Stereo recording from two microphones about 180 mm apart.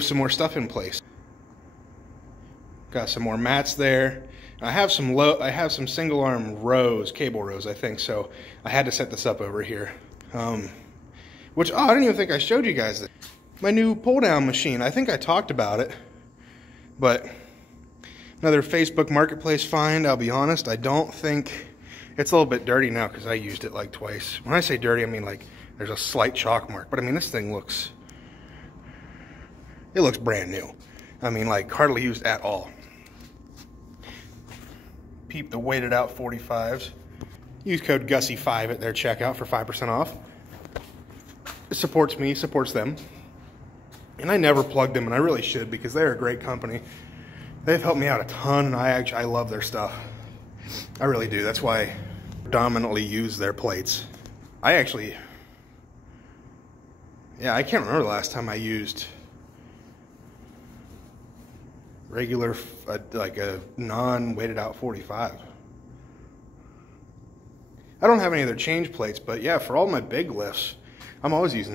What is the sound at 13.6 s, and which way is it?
Speech, centre (ahead or behind).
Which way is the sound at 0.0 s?
10° right (ahead or behind).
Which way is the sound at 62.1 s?
15° right (ahead or behind).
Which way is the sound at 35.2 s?
5° right (ahead or behind).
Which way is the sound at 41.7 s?
5° right (ahead or behind).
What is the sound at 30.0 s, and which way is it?
Speech, 10° right (ahead or behind).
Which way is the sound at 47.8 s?
10° right (ahead or behind).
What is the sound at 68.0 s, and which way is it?
A man's voice, 10° right (ahead or behind).